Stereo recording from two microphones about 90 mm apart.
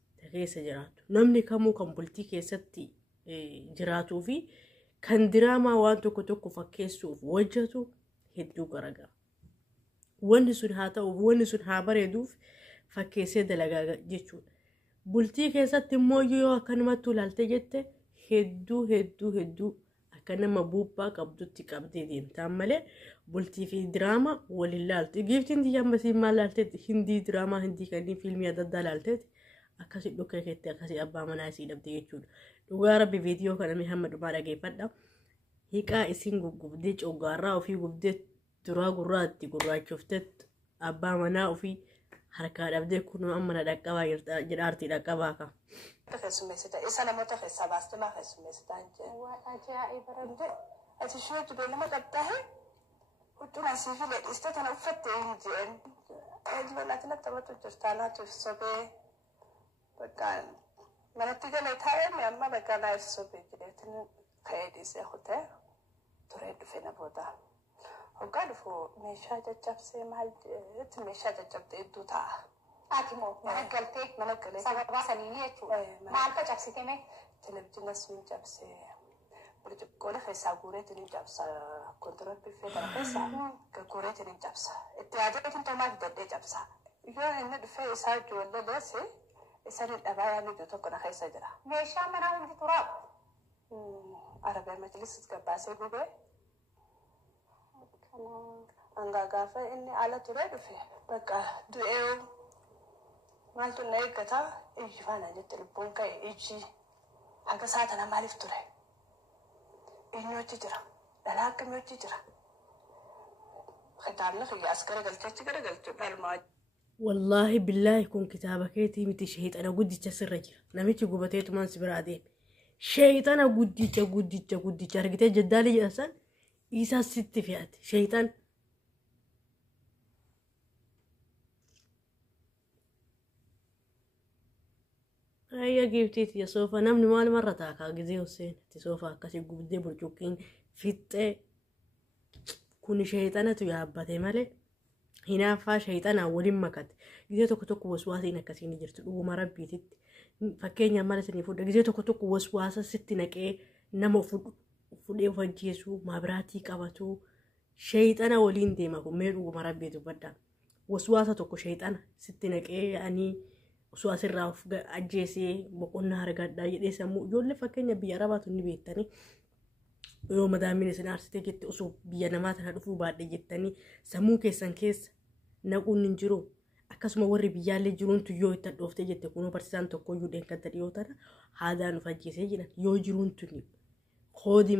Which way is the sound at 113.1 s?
50° right (ahead or behind).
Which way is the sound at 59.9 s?
40° right (ahead or behind).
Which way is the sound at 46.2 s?
50° right (ahead or behind).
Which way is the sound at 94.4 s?
35° right (ahead or behind).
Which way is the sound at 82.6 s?
Centre (ahead or behind).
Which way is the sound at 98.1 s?
50° right (ahead or behind).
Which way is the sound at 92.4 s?
35° right (ahead or behind).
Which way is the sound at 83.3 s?
40° right (ahead or behind).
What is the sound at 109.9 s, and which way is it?
A woman's voice, 40° right (ahead or behind).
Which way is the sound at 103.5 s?
50° right (ahead or behind).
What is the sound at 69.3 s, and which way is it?
A woman's voice, 35° right (ahead or behind).